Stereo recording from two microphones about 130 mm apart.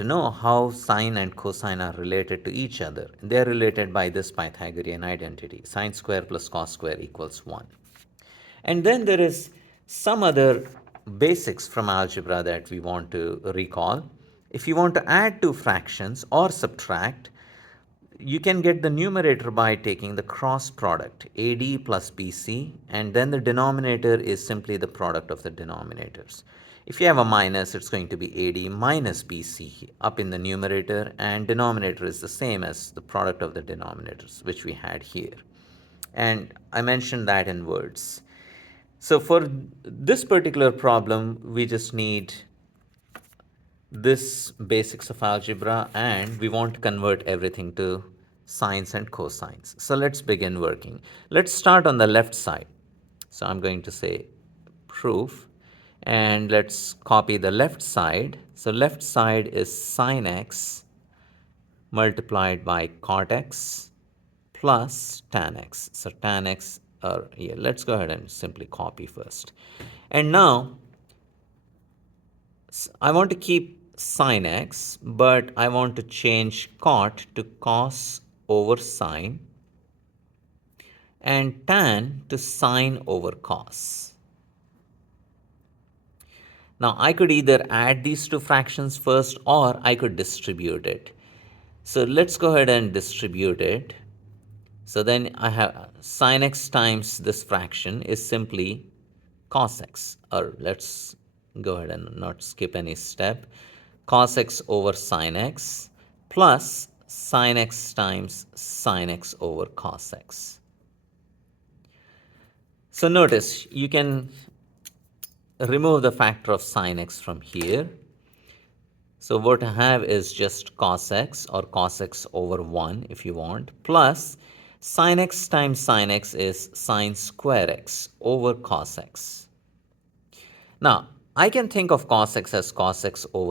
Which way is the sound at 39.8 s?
40° right (ahead or behind).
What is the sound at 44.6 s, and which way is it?
Speech, 35° right (ahead or behind).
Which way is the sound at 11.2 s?
30° right (ahead or behind).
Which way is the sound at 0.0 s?
30° right (ahead or behind).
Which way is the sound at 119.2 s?
50° right (ahead or behind).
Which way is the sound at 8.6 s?
45° right (ahead or behind).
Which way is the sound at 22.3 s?
30° right (ahead or behind).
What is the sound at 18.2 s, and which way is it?
Speech, 30° right (ahead or behind).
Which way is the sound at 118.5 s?
50° right (ahead or behind).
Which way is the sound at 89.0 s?
55° right (ahead or behind).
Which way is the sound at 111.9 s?
50° right (ahead or behind).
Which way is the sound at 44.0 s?
30° right (ahead or behind).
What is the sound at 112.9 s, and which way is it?
Speech, 50° right (ahead or behind).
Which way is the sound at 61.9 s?
45° right (ahead or behind).